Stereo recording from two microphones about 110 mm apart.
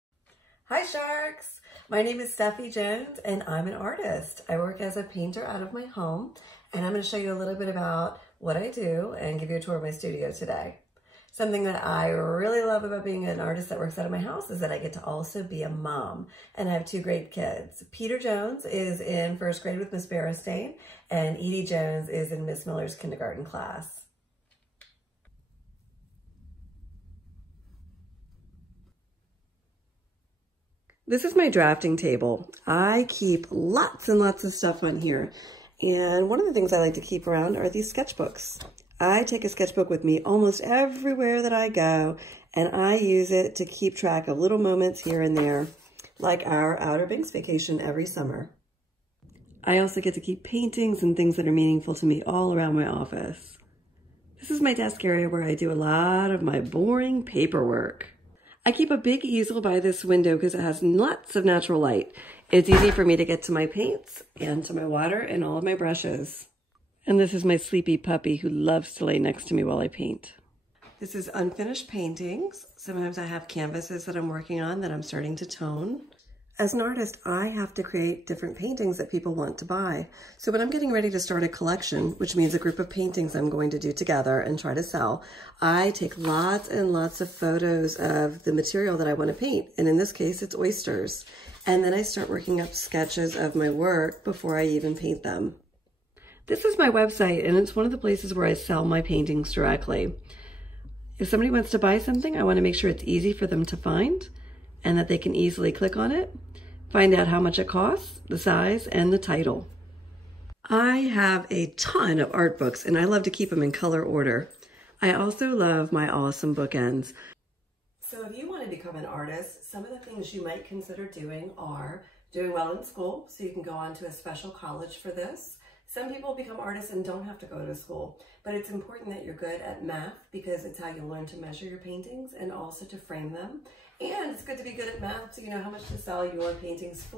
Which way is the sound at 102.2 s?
15° right (ahead or behind).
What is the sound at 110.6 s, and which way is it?
Speech, centre (ahead or behind).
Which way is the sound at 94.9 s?
65° right (ahead or behind).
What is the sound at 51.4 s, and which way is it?
Speech, 20° right (ahead or behind).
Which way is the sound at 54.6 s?
20° right (ahead or behind).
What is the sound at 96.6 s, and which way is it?
Speech, 25° right (ahead or behind).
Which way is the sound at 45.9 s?
25° right (ahead or behind).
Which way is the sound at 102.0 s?
5° right (ahead or behind).